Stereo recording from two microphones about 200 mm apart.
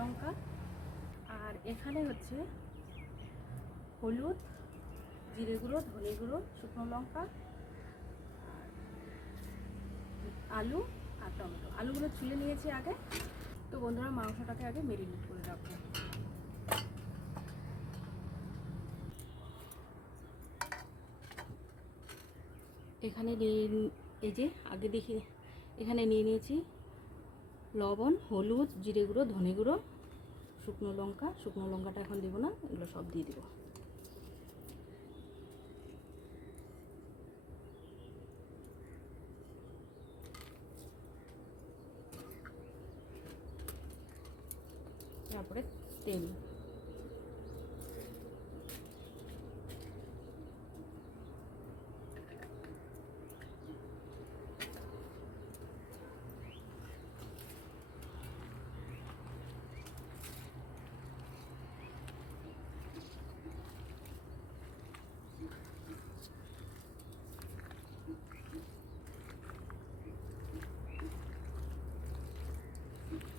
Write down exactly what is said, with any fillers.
লঙ্কা, আর এখানে হচ্ছে হলুদ, জিরে গুঁড়ো, ধনে গুঁড়ো, শুকনো লঙ্কা, আলু আর টমেটো। আলুগুলো ছুলে নিয়েছি আগে। তো বন্ধুরা, মাংসটাকে আগে মেরিনেট করে রাখবো। এখানে এই যে আগে দেখি এখানে নিয়ে নিয়েছি লবণ, হলুদ, জিরে গুঁড়ো, ধনে গুঁড়ো, শুকনো লঙ্কা। শুকনো লঙ্কাটা এখন দেবো না, এগুলো সব দিয়ে দেবো। তারপরে তেল,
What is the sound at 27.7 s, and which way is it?
Speech, 30° left (ahead or behind).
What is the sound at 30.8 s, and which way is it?
Speech, 25° left (ahead or behind).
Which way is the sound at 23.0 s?
25° left (ahead or behind).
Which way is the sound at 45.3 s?
30° left (ahead or behind).